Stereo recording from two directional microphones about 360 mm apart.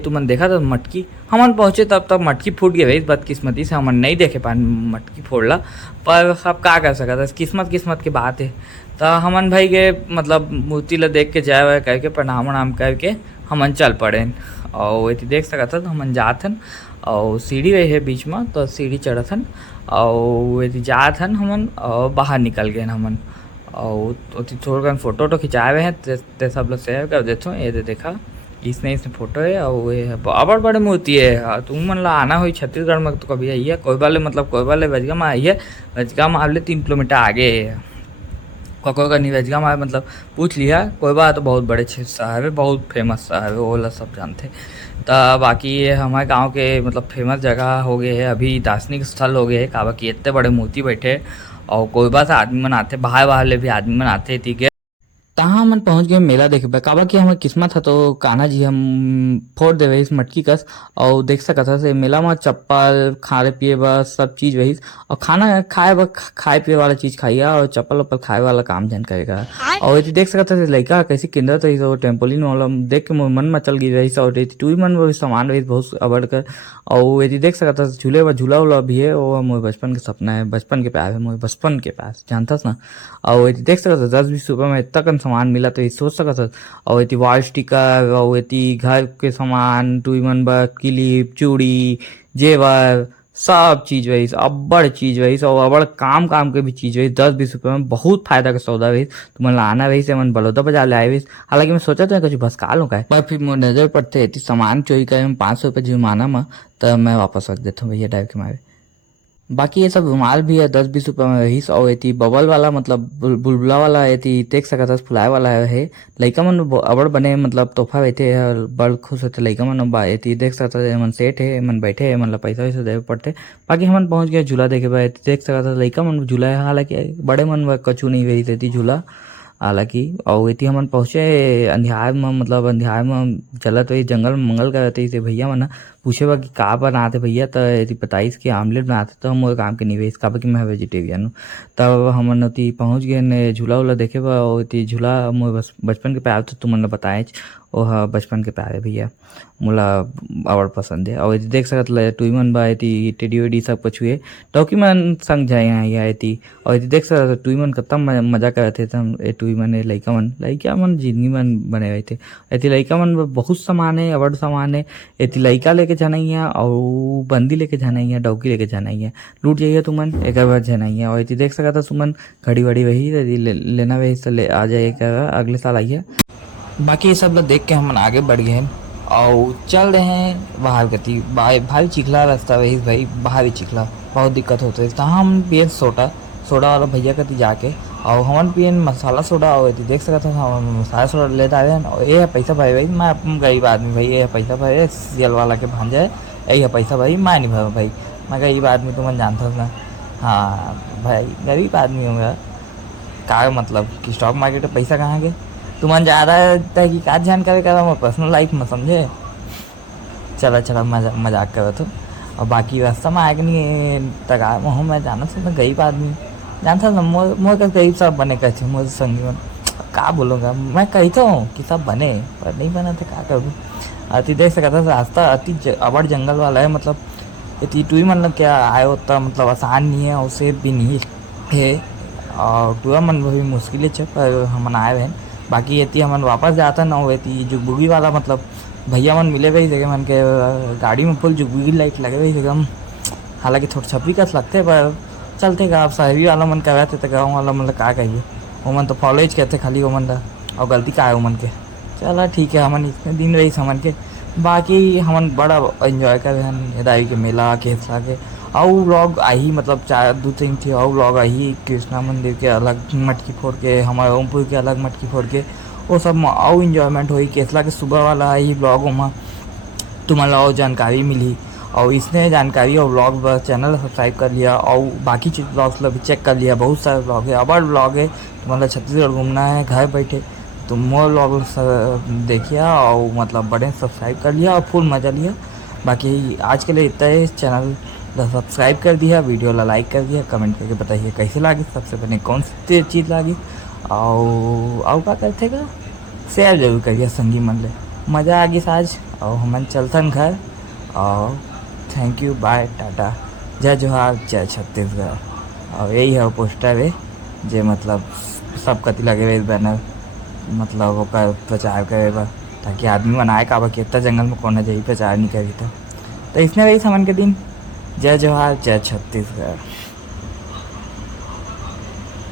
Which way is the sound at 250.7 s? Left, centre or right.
Centre.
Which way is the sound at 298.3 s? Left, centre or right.
Centre.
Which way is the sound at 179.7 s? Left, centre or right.
Centre.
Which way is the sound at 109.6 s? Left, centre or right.
Centre.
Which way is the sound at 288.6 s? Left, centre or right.
Centre.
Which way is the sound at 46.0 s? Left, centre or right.
Centre.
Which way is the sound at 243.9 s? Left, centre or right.
Centre.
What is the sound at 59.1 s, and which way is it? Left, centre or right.
Speech, right.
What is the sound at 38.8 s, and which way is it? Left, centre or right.
Speech, centre.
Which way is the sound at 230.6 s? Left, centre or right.
Centre.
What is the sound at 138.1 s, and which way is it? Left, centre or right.
Speech, centre.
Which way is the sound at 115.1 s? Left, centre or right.
Centre.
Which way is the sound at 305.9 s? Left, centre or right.
Centre.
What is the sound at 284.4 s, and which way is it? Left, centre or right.
A man's voice, centre.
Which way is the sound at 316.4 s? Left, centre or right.
Centre.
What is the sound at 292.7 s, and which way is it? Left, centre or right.
A man's voice, centre.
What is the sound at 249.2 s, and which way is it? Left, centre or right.
A man's voice, centre.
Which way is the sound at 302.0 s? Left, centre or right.
Centre.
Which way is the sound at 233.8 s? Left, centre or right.
Centre.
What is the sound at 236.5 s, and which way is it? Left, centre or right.
A man's voice, centre.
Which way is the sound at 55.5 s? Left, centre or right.
Centre.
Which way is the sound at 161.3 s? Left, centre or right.
Centre.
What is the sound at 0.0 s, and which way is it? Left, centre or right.
Speech, centre.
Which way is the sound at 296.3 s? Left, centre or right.
Centre.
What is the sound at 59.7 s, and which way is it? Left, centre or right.
Speech, centre.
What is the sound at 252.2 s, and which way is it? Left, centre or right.
A man's voice, centre.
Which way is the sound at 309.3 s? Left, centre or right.
Centre.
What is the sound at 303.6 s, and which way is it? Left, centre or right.
A man's voice, centre.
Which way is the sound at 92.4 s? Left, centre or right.
Centre.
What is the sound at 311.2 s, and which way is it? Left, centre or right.
A man's voice, centre.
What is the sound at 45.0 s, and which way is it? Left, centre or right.
Speech, centre.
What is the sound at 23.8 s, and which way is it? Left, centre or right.
Speech, centre.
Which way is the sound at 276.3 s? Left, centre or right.
Centre.